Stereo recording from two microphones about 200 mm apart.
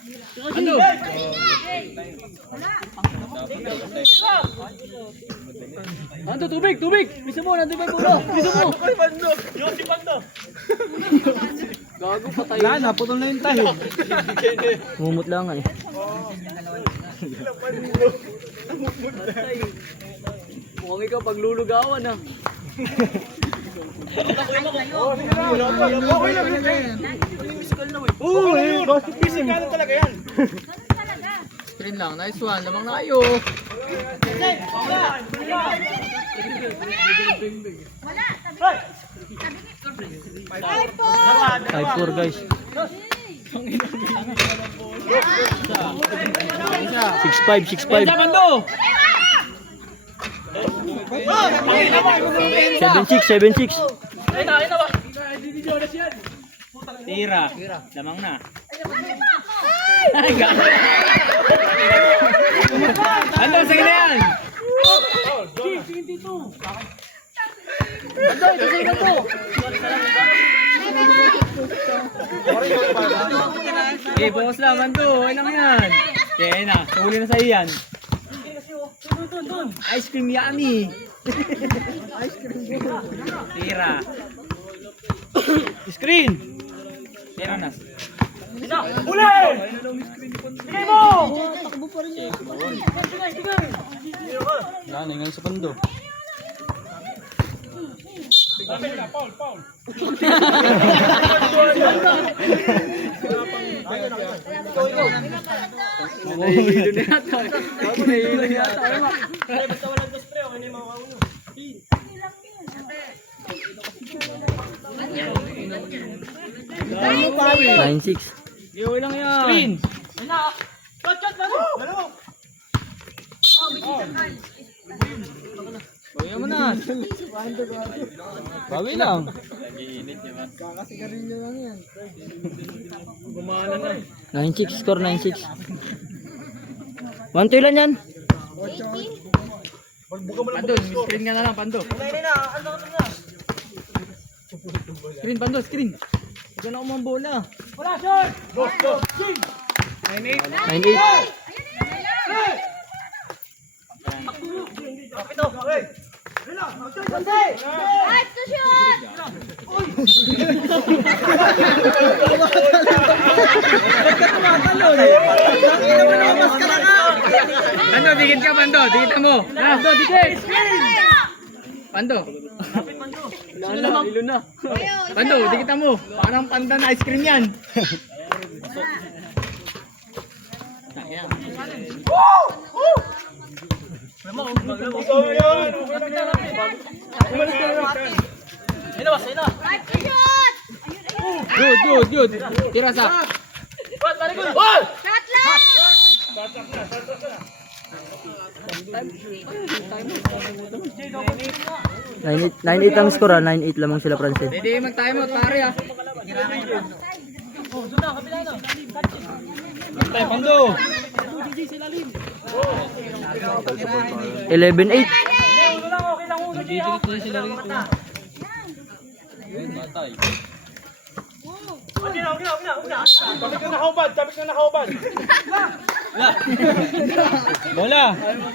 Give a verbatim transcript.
Ando, tubig, tubig! Bisa mo, nandun ba yung pulo? Bisa mo! Ay, bando! Yosi bando! Gago, patay. Wala na, putol na yung tayo. Mumut lang eh. Patay. Mukhang ikaw paglulugawan ah. Okay lang, okay lang. Physical na eh. Oo, physical talaga yan. Screen lang, nice one. Lamang na kayo. Wala! Wala! five four guys. six five, six five. seven six, seven six. Tira. Lamang na. Ano, sige na yan. Ando, ito sige na to. Eh, bukas lang, Ando. Ay lang yan. Kaya na, suli na sa iyan. Ice cream yummy. Ice cream tira. Screen. Tira na. Uli! Bigay mo! Takbo pa rin yun. Yan, ingal sa pando. Paul, Paul. Nahihilo na yata. Nahihilo na yata. Ay, basta walang gusto rin. Hindi mga kauno. nine six. Gawin lang yan. Screen. Wala. Shot, shot, lalo. Lalo. Oh, bitin. Bawi mo na. Bawi lang. Kakasigarilyo lang yan. Gumana na. nine six, score nine six. one two lang yan. Pando, screen ka na lang, Pando. Screen, Pando, screen. Huwag na umang bola. Wala, short! Go, go! nine eight. nine eight. Kapito, okay. Bante! Right to shoot! Uy! Pando, dikit ka, Pando. Dikit mo. Pando, dikit. Pando. Lalo na, ilo na. Pando, dikit mo. Parang panda na ice cream yan. Woo! Woo! Good, good, good. Tira sa. nine eight ang score ah. nine eight lamang sila Francis. Pwede mag-time out pare ah. Oh, doon na, kabila na. Tay, Pando. eleven eight. Dito sila rito. Ayun, matay. Okay na, okay na, okay na, okay na. Tapik na nakaubad, tapik na nakaubad. Bola.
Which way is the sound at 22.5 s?
15° left (ahead or behind).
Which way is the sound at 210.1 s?
35° left (ahead or behind).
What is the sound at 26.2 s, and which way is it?
Speech, 15° left (ahead or behind).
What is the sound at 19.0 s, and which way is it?
Speech, 55° right (ahead or behind).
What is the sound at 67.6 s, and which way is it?
Chuckle, 50° right (ahead or behind).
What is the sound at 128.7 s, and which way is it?
Speech, 25° left (ahead or behind).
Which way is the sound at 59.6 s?
40° left (ahead or behind).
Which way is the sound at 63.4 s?
35° left (ahead or behind).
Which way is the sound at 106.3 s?
45° left (ahead or behind).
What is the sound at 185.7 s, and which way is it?
Speech, 40° left (ahead or behind).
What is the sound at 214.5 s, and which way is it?
Speech, 10° right (ahead or behind).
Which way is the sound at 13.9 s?
55° right (ahead or behind).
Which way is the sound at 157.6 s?
30° left (ahead or behind).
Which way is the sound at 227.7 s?
35° left (ahead or behind).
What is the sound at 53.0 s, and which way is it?
Speech, 5° right (ahead or behind).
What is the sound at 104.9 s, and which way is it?
Speech, 55° right (ahead or behind).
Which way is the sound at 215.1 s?
50° left (ahead or behind).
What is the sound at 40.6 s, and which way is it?
A child's voice, 45° left (ahead or behind).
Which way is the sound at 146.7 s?
35° left (ahead or behind).